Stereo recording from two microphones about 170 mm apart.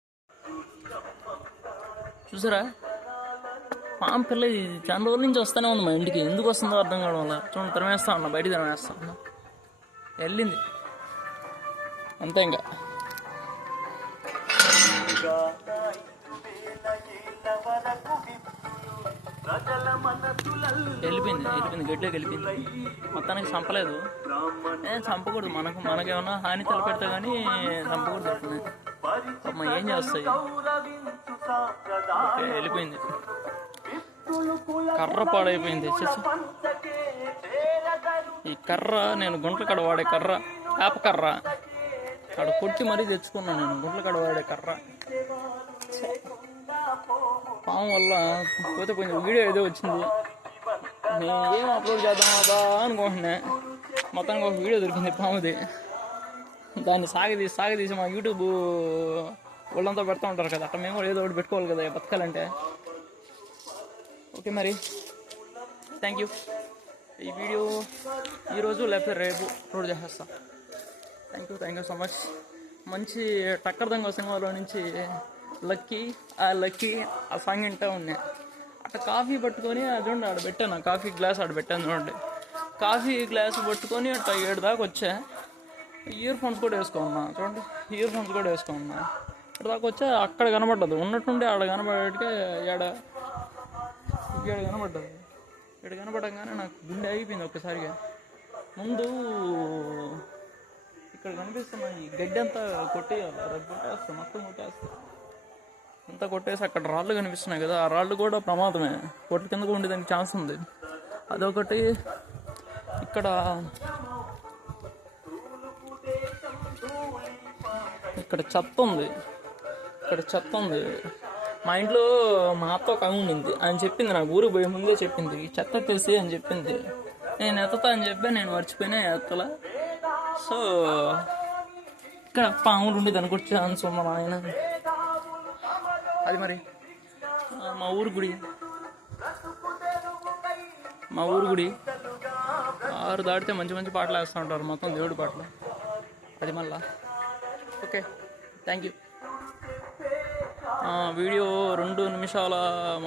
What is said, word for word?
చూసారా, పాము పిల్ల చాలా రోజుల నుంచి వస్తూనే ఉంది మా ఇంటికి. ఎందుకు వస్తుందో అర్థం కావడం వల్ల చూడండి, తరిమేస్తా ఉన్నా, బయటికి తరిమేస్తా ఉన్నా, వెళ్ళింది అంతే. ఇంకా వెళ్ళిపోయింది వెళ్ళిపోయింది గడ్డలోకి వెళ్ళిపోయింది. మొత్తానికి చంపలేదు, చంపకూడదు, మనకు మనకేమన్నా హాని తలపెడతా కానీ చంపకూడదు అట్లనే. అమ్మ ఏం చేస్తాయి. వెళ్ళిపోయింది, కర్ర పాడైపోయింది. ఈ కర్ర నేను గుంట్ల కడ వాడే కర్ర, వేప కర్ర అక్కడ కొట్టి మరీ తెచ్చుకున్నాను నేను, గుంట్ల కడ వాడే కర్ర. పాము వల్ల పోతే కొంచెం వీడియో ఏదో వచ్చింది, నేను ఏం అప్లోడ్ చేద్దామా అనుకుంటున్నా. మొత్తానికి ఒక వీడియో దొరికింది పాముది, దాన్ని సాగదీసి సాగదీసి మా యూట్యూబ్ వాళ్ళంతా పెడతా ఉంటారు కదా, అట్లా మేము కూడా ఏదో ఒకటి పెట్టుకోవాలి కదా బతకాలంటే. ఓకే మరి, థ్యాంక్ యూ. ఈ వీడియో ఈరోజు లేకపోతే రేపు అప్లోడ్ చేసేస్తా. Thank you thank you so much. మంచి టక్కర్ దంగ సినిమాలో నుంచి లక్కీ ఆ లక్కీ ఆ సాంగ్ వింటూ ఉన్నాయి. అట్లా కాఫీ పట్టుకొని అది ఉండి ఆడ పెట్టాను, కాఫీ గ్లాస్ ఆడ పెట్టాను చూడండి. కాఫీ గ్లాస్ పట్టుకొని అట్లా ఏడు దాకా వచ్చా. ఇయర్ ఫోన్స్ కూడా వేసుకున్నా చూడండి, ఇయర్ ఫోన్స్ కూడా వేసుకున్నా. అక్కడ దాకా వచ్చా, అక్కడ కనబడ్డదు, ఉన్నట్టుండి ఆడ కనబడేటికే ఏడ ఇక్కడ కనబడ్డది. ఇక్కడ కనబడంగానే నాకు గుండె అయిపోయింది ఒక్కసారిగా. ముందు ఇక్కడ కనిపిస్తున్న ఈ గడ్డి అంతా కొట్టేయాలి, కొట్టేస్తాం, మొత్తం కొట్టేస్తాం అంతా కొట్టేసి అక్కడ రాళ్ళు కనిపిస్తున్నాయి కదా, ఆ రాళ్ళు కూడా ప్రమాదమే, కొట్ల కిందకు ఉండేదానికి ఛాన్స్ ఉంది. అదొకటి. ఇక్కడ ఇక్కడ చెత్త ఉంది, ఇక్కడ చెత్త ఉంది. మా ఇంట్లో మా అత్త ఒక ఆమె ఉండింది, ఆయన చెప్పింది నాకు, ఊరికి పోయే ముందే చెప్పింది, చెత్త తెసి అని చెప్పింది. నేను ఎత్తుతా అని చెప్పి నేను మర్చిపోయినా ఎత్తలా. సో ఇక్కడ పాములు ఉండి దానికి వచ్చే ఛాన్స్ ఉంది మా ఆయన. అది మరి మా ఊరు గుడి, మా ఊరు గుడి ఆరు దాటితే మంచి మంచి పాటలు వేస్తూ ఉంటారు, మొత్తం దేవుడి పాటలు. అది మళ్ళా. Okay thank you. వీడియో రెండు నిమిషాల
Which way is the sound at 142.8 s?
Centre (ahead or behind).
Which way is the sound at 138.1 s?
20° right (ahead or behind).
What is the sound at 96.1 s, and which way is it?
Speech, centre (ahead or behind).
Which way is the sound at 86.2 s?
20° left (ahead or behind).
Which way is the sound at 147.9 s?
20° left (ahead or behind).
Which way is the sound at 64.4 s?
15° left (ahead or behind).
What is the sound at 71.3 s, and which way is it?
Speech, 15° left (ahead or behind).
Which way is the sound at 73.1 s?
20° left (ahead or behind).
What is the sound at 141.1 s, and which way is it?
Speech, 10° right (ahead or behind).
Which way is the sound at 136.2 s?
15° left (ahead or behind).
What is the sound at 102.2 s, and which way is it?
Speech, 20° right (ahead or behind).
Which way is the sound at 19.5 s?
25° right (ahead or behind).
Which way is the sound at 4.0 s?
10° left (ahead or behind).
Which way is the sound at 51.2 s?
20° left (ahead or behind).